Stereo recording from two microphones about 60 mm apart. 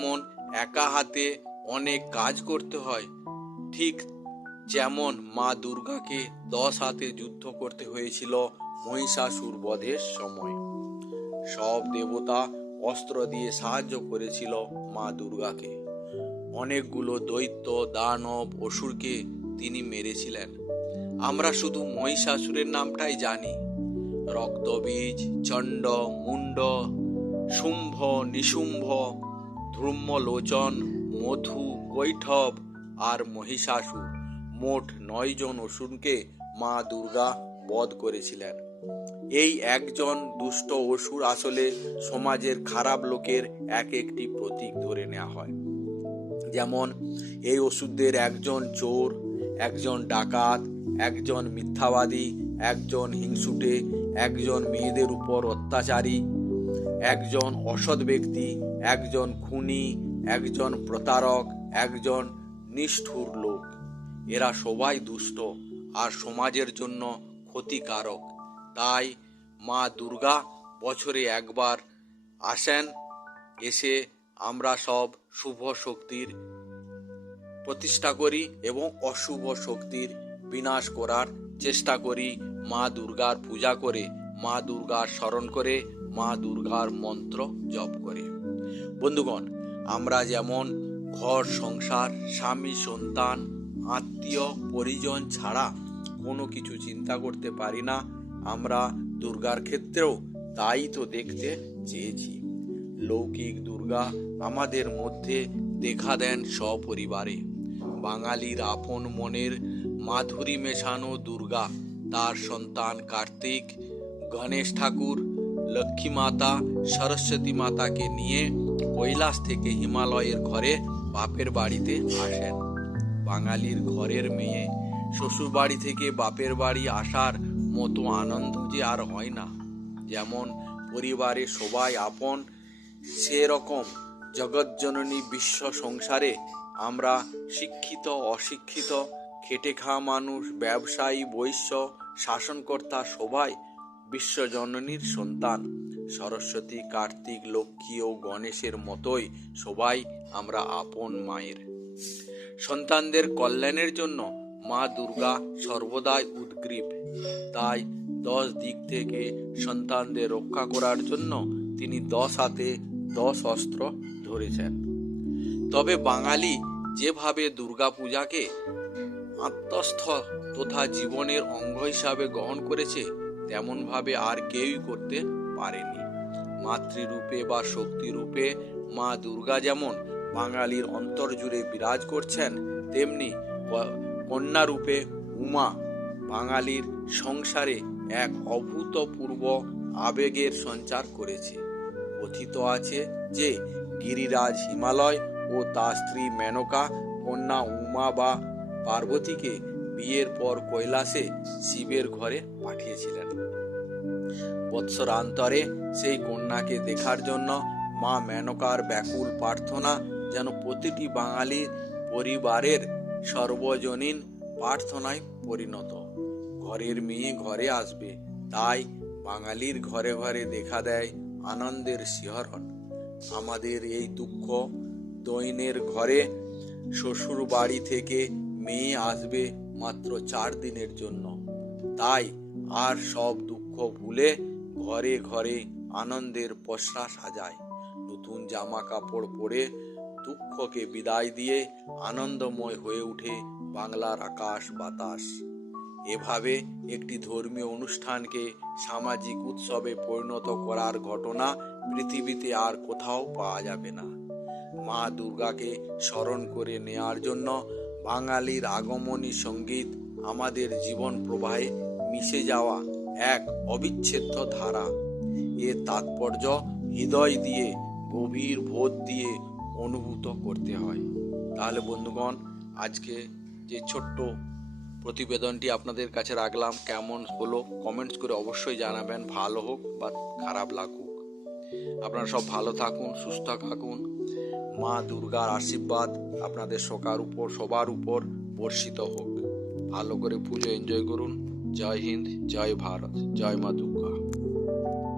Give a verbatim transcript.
যেমন একা হাতে অনেক কাজ করতে হয়, ঠিক যেমন মা দুর্গাকে দশ হাতে যুদ্ধ করতে হয়েছিল মহিষাসুর বধের সময়। সব দেবতা অস্ত্র দিয়ে সাহায্য করেছিল মা দুর্গাকে। অনেকগুলো দৈত্য, দানব, অসুরকে তিনি মেরেছিলেন। আমরা শুধু মহিষাসুরের নামটাই জানি। রক্তবীজ, চণ্ড, মুন্ড, শুম্ভ, নিশুম্ভ, ধ্রুম্মলোচন, মধু, কৈঠব আর মহিষাসুর, মোট নয় জন অসুরকে মা দুর্গা বধ করেছিলেন। এই একজন দুষ্ট অসুর আসলে সমাজের খারাপ লোকের এক একটি প্রতীক ধরে নেওয়া হয়। যেমন এই অসুরদের একজন চোর, একজন ডাকাত, একজন মিথ্যাবাদী, একজন হিংসুটে, একজন মেয়েদের উপর অত্যাচারী, একজন অসৎ ব্যক্তি, একজন খুনি, একজন প্রতারক, একজন নিষ্ঠুর লোক। এরা সবাই দুষ্ট আর সমাজের জন্য ক্ষতিকারক। তাই মা দুর্গা বছরে একবার আসেন, এসে আমরা সব শুভ শক্তির প্রতিষ্ঠা করি এবং অশুভ শক্তির বিনাশ করার চেষ্টা করি। মা দুর্গার পূজা করে, মা দুর্গার স্মরণ করে, মা দুর্গার মন্ত্র জপ করে। বন্ধুগণ, আমরা যেমন ঘর সংসার, স্বামী সন্তান, আত্মীয় পরিজন ছাড়া কোনো কিছু চিন্তা করতে পারি না, আমরা দুর্গার ক্ষেত্রেও তাই তো দেখতে চেয়েছি। লৌকিক দুর্গা আমাদের মধ্যে দেখা দেন সপরিবারে। বাঙালির আপন মনের মাধুরী মেশানো দুর্গা তার সন্তান কার্তিক, গণেশ ঠাকুর, লক্ষ্মী মাতা, সরস্বতী মাতাকে নিয়ে কৈলাস থেকে হিমালয়ের ঘরে বাপের বাড়িতে আসেন। বাঙালির ঘরের মেয়ে শ্বশুর বাড়ি থেকে বাপের বাড়ি আসার মতো আনন্দ যে আর হয় না। যেমন পরিবারে সবাই আপন, সেরকম জগৎজননী বিশ্ব সংসারে আমরা শিক্ষিত, অশিক্ষিত, খেটে খাওয়া মানুষ, ব্যবসায়ী, বৈশ্য, শাসনকর্তা সবাই বিশ্বজননীর সন্তান। সরস্বতী, কার্তিক, লক্ষ্মী ও গণেশের মতোই সবাই আমরা আপন মায়ের। সন্তানদের কল্যাণের জন্য মা দুর্গা সর্বদাই উদ্গ্রীব। তাই দশ দিক থেকে সন্তানদের রক্ষা করার জন্য তিনি দশ হাতে দশ অস্ত্র ধরেছেন। তবে বাঙালি যেভাবে দুর্গা পূজাকে আত্মস্থ তথা জীবনের অঙ্গ হিসাবে গ্রহণ করেছে, তেমনভাবে আর কেউই করতে পারেনি। মাতৃরূপে বা শক্তিরূপে মা দুর্গা যেমন বাঙালির অন্তর জুড়ে বিরাজ করছেন, তেমনি কন্যা রূপে উমা বাঙালির সংসারে এক অভূতপূর্ব আবেগের সঞ্চার করেছে। কথিত আছে যে গিরিরাজ হিমালয় ও তার স্ত্রী মেনকা কন্যা উমা বা পার্বতীকে বিয়ের পর কৈলাসে শিবের ঘরে পাঠিয়েছিলেন। বৎসরান্তরে সেই কন্যাকে দেখার জন্য মা মেনকার ব্যাকুল প্রার্থনা যেন প্রতিটি বাঙালির পরিবারের সর্বজনীন প্রার্থনায় পরিণত। ঘরের মেয়ে ঘরে আসবে, তাই বাঙালির ঘরে ঘরে দেখা দেয় আনন্দের শিহরণ। আমাদের এই দুঃখ দৈনের ঘরে শ্বশুর বাড়ি থেকে মেয়ে আসবে মাত্র চার দিনের জন্য। তাই আর সব দুঃখ ভুলে ঘরে ঘরে আনন্দের পসরা সাজায়। নতুন জামা কাপড় পরে দুঃখকে বিদায় দিয়ে আনন্দময় হয়ে ওঠে বাংলার আকাশ বাতাস। এভাবে একটি ধর্মীয় অনুষ্ঠানকে সামাজিক উৎসবে পরিণত করার ঘটনা পৃথিবীতে আর কোথাও পাওয়া যাবে না। মা দুর্গাকে স্মরণ করে নেয়ার জন্য বাঙালির আগমনী সঙ্গীত আমাদের জীবন প্রবাহে মিশে যাওয়া এক অবিচ্ছেদ্য ধারা। এর তাৎপর্য হৃদয় দিয়ে, গভীর বোধ দিয়ে অনুভূত করতে হয়। তাহলে বন্ধুগণ, আজকে যে ছোট্ট প্রতিবেদনটি আপনাদের কাছে রাখলাম, কেমন হলো কমেন্টস করে অবশ্যই জানাবেন, ভালো হোক বা খারাপ লাগুক। আপনারা সব ভালো থাকুন, সুস্থ থাকুন। মা দুর্গার আশীর্বাদ আপনাদের সবার উপর সবার উপর বর্ষিত হোক। ভালো করে পুজো এনজয় করুন। জয় হিন্দ, জয় ভারত, জয় মা দুর্গা।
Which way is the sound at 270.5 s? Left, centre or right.
Left.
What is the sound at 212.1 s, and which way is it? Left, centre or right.
Speech, left.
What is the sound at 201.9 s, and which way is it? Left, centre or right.
Speech, left.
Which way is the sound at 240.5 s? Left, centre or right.
Left.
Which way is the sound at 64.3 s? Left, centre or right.
Left.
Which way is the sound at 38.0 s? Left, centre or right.
Left.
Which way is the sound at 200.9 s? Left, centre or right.
Left.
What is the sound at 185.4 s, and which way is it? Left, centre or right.
Speech, left.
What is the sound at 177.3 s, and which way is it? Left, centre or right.
Speech, centre.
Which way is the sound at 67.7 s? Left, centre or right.
Left.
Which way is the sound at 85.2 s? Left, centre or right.
Centre.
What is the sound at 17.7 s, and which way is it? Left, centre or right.
Speech, centre.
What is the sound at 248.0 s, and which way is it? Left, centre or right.
Speech, left.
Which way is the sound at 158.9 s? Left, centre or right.
Left.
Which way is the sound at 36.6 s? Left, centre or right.
Left.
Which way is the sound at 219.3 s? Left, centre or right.
Left.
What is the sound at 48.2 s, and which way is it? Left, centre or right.
Speech, left.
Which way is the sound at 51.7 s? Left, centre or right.
Left.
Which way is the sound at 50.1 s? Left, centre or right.
Left.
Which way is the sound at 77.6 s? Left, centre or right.
Left.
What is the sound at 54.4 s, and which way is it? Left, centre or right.
Speech, left.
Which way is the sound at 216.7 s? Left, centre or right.
Left.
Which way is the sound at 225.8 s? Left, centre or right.
Left.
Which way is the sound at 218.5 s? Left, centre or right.
Left.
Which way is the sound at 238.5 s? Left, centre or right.
Left.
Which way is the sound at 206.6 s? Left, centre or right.
Left.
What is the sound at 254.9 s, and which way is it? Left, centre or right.
Speech, left.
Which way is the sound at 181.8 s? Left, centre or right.
Left.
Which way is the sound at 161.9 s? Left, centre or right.
Left.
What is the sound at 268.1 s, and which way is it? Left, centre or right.
Speech, left.